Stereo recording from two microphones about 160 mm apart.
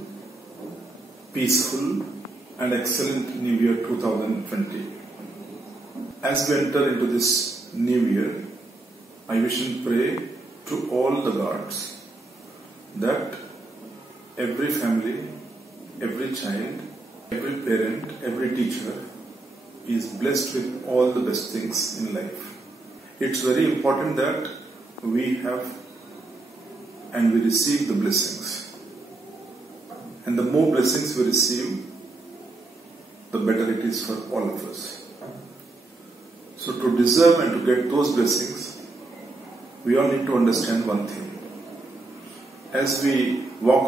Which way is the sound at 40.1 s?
Centre (ahead or behind).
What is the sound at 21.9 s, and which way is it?
A man's voice, centre (ahead or behind).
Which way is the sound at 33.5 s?
Centre (ahead or behind).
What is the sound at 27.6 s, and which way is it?
A man's voice, centre (ahead or behind).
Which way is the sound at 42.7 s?
Centre (ahead or behind).